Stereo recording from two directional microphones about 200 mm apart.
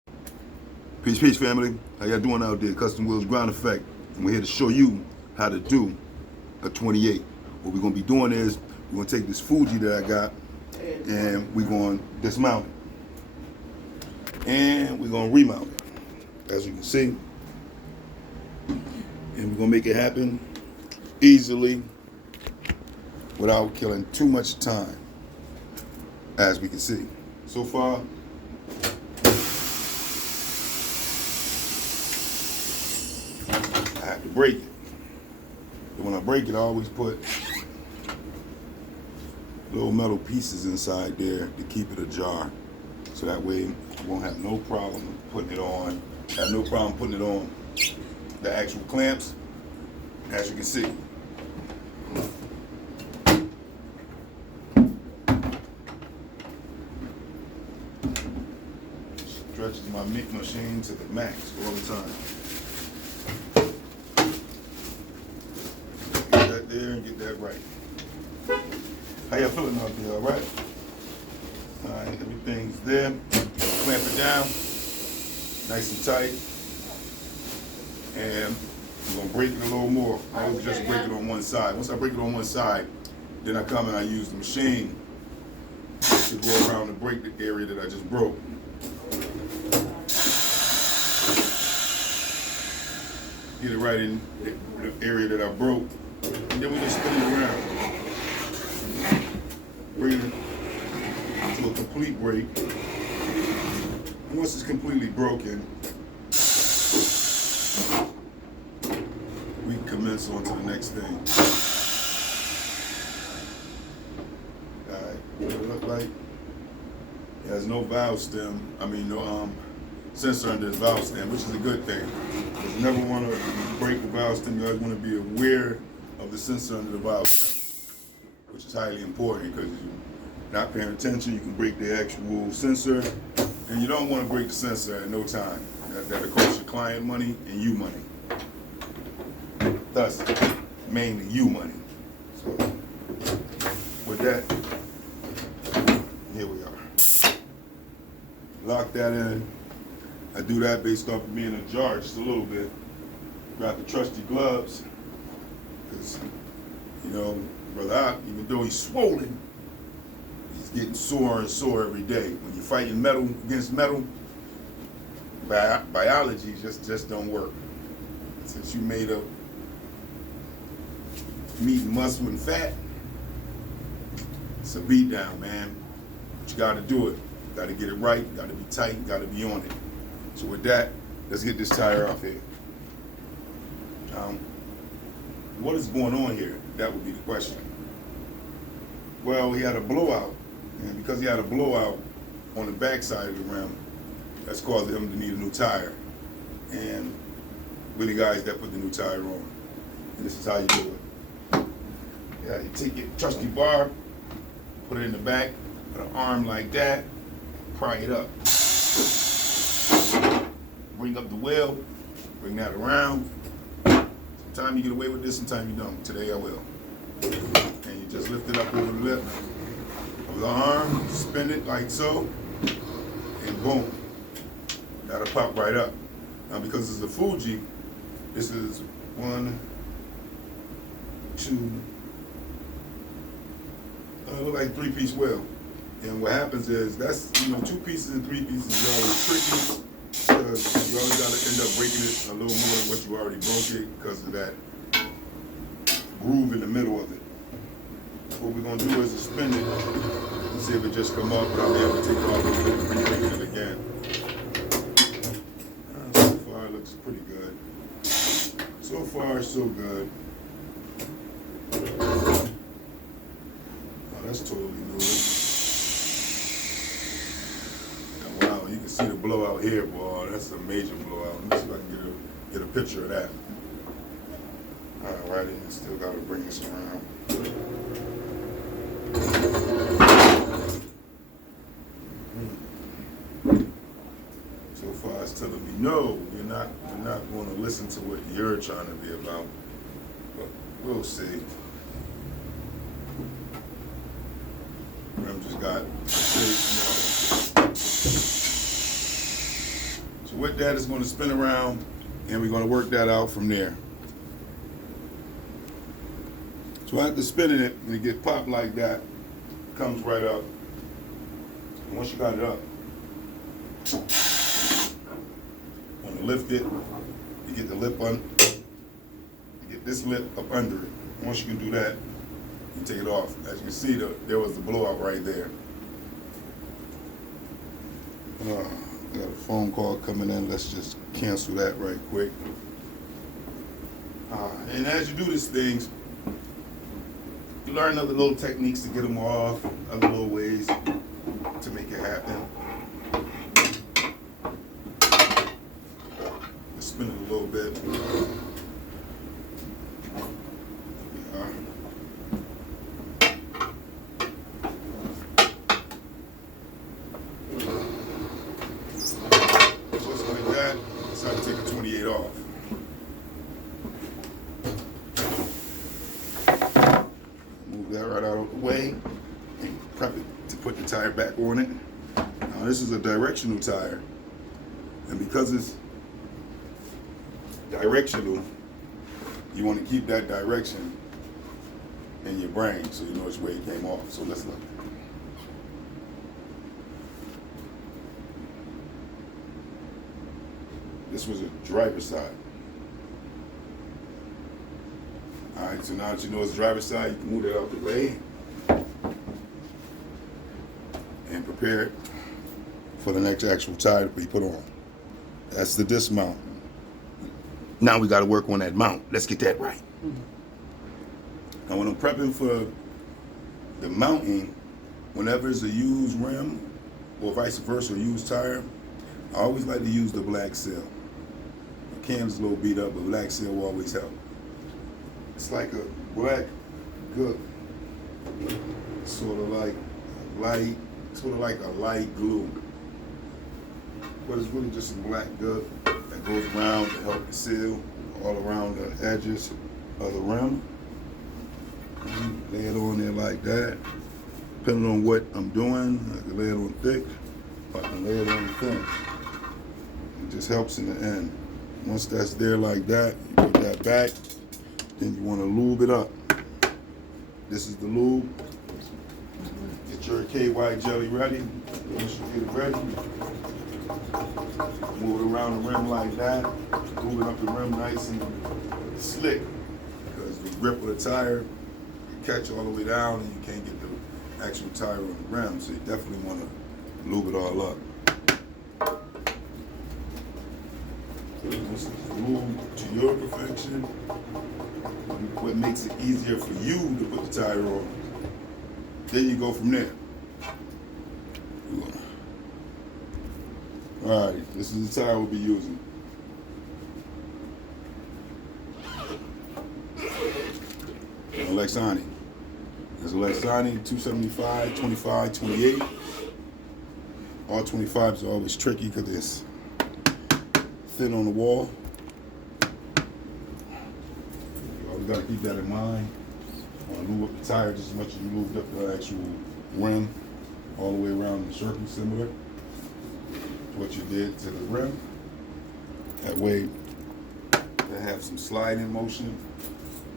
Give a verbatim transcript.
Peace, peace, family. How y'all doing out there? Custom Wheels Ground Effect. And we're here to show you how to do a twenty-eight. What we're going to be doing is we're going to take this Fuji that I got and we're going to dismount it. And we're going to remount it, as you can see. And we're going to make it happen easily without killing too much time, as we can see. So far, I have to break it. But when I break it, I always put little metal pieces inside there to keep it ajar. So that way I won't have no problem putting it on. I have no problem putting it on the actual clamps, as you can see. Stretches my machine to the max all the time. Get that there and get that right. How y'all feeling out there, all right? All right, everything's there. Clamp it down, nice and tight. And I'm gonna break it a little more. I always just break it on one side. Once I break it on one side, then I come and I use the machine to go around and break the area that I just broke. Get it right in the area that I broke. And then we just spin it around. Bring it to a complete break. And once it's completely broken, we can commence on to the next thing. All right, what it look like? It has no valve stem. I mean, no um, sensor under the valve stem, which is a good thing. Because you never want to break the valve stem. You always want to be aware of the sensor under the valve stem, which is highly important because if you're not paying attention, you can break the actual sensor, and you don't want to break the sensor at no time. That, that'll cost your client money and you money. Thus, mainly you money. So, with that, here we are. Lock that in. I do that based off of being ajar just a little bit. Grab the trusty gloves, because, you know, Brother Op, even though he's swollen, he's getting sore and sore every day. When you're fighting metal against metal, bi biology just, just don't work. Since you made up meat and muscle and fat, it's a beat down, man. But you gotta do it. You gotta get it right, you gotta be tight, you gotta be on it. So with that, let's get this tire off here. Um, what is going on here? That would be the question. Well, he had a blowout, and because he had a blowout on the back side of the rim, that's caused him to need a new tire. And we're the guys that put the new tire on. And this is how you do it. Yeah, you take your trusty bar, put it in the back, put an arm like that, pry it up. Bring up the wheel, bring that around. Sometimes you get away with this, sometimes you don't. Today I will. And you just lift it up over the lip of the arm, spin it like so, and boom. That'll pop right up. Now because it's a Fuji, this is one, two, uh, look like a three-piece wheel. And what happens is, that's, you know, two pieces and three pieces is always tricky. Because you always got to end up breaking it a little more than what you already broke it because of that groove in the middle of it. What we're going to do is spin it and see if it just come up, but I'll be able to take it off and re-break it again. Uh, so far it looks pretty good. So far so good. Oh, that's totally new. You can see the blowout here, boy. That's a major blowout. Let me see if I can get a, get a picture of that. All right, and still got to bring this around. So far as telling me no, you're not you're not going to listen to what you're trying to be about. But we'll see. Rem just got no. So with that, it's going to spin around, and we're going to work that out from there. So after spinning it, when it get popped like that, it comes right up. And once you got it up, when you lift it, you get the lip on, you get this lip up under it. Once you can do that, you take it off. As you can see, the, there was the blowout right there. Uh, I got a phone call coming in. Let's just cancel that right quick. Uh, and as you do these things, you learn other little techniques to get them off, other little ways to make it happen. Let's spin it a little bit. Just like that. That's how to take a twenty-eight off. That right out of the way and prep it to put the tire back on it. Now this is a directional tire, and because it's directional, you want to keep that direction in your brain so you know which way it came off. So let's look. This was a driver's side. All right, so now that you know it's driver's side, you can move that out the way and prepare it for the next actual tire to be put on. That's the dismount. Now we got to work on that mount. Let's get that right. Mm-hmm. Now when I'm prepping for the mounting, whenever it's a used rim or vice versa, a used tire, I always like to use the black seal. The can's a little beat up, but black seal will always help. It's like a black good, sort of like light, sort of like a light glue. But it's really just some black good that goes around to help the seal all around the edges of the rim. And lay it on there like that. Depending on what I'm doing, I can lay it on thick, or I can lay it on thin. It just helps in the end. Once that's there like that, you put that back. Then you want to lube it up. This is the lube. Get your K Y jelly ready. Once you get it ready, move it around the rim like that. Move it up the rim nice and slick, because the grip of the tire you catch all the way down and you can't get the actual tire on the rim. So you definitely want to lube it all up. This is lube to your perfection. What makes it easier for you to put the tire on. Then you go from there. All right, this is the tire we'll be using. Lexani. There's a Lexani two seventy-five, twenty-five, twenty-eight. All twenty-fives are always tricky because it's thin on the wall. You gotta keep that in mind. You want to lube up the tire just as much as you lubed up the actual rim, all the way around in the circle, similar to what you did to the rim. That way, they have some sliding motion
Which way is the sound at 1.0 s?
10° left (ahead or behind).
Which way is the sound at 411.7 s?
15° left (ahead or behind).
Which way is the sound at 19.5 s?
50° left (ahead or behind).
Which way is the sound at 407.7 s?
5° left (ahead or behind).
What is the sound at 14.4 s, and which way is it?
A man's voice, 15° left (ahead or behind).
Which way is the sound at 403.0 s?
25° left (ahead or behind).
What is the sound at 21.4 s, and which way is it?
A man's voice, 20° left (ahead or behind).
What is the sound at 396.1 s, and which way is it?
A man's voice, 10° left (ahead or behind).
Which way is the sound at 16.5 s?
45° left (ahead or behind).